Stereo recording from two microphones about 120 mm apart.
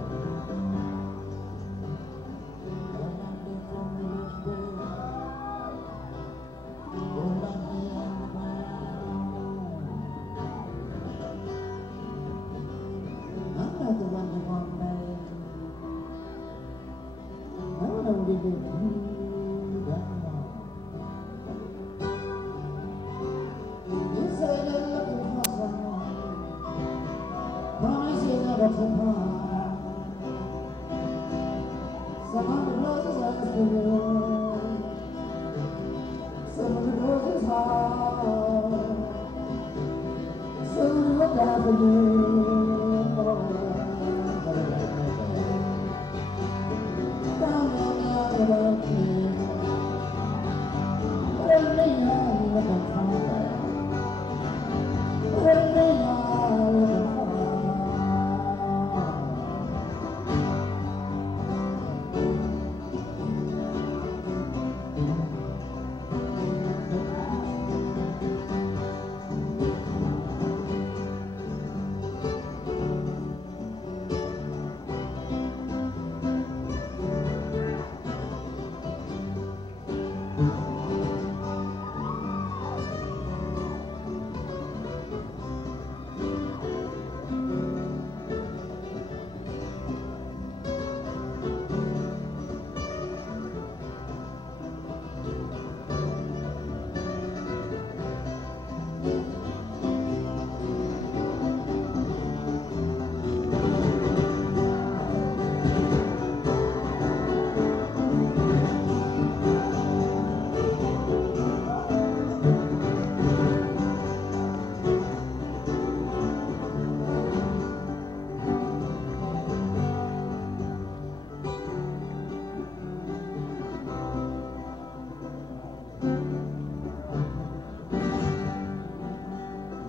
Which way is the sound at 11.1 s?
30° left (ahead or behind).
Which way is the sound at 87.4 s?
35° left (ahead or behind).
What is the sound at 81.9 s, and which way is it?
Music, 40° left (ahead or behind).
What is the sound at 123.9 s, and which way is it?
Music, 25° left (ahead or behind).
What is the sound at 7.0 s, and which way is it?
Music, 35° left (ahead or behind).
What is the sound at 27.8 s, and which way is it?
Music, 25° left (ahead or behind).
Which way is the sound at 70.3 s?
25° left (ahead or behind).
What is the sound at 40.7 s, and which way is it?
Music, 25° left (ahead or behind).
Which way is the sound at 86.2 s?
45° left (ahead or behind).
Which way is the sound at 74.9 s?
30° left (ahead or behind).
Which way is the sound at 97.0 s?
40° left (ahead or behind).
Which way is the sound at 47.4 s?
25° left (ahead or behind).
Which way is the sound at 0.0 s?
25° left (ahead or behind).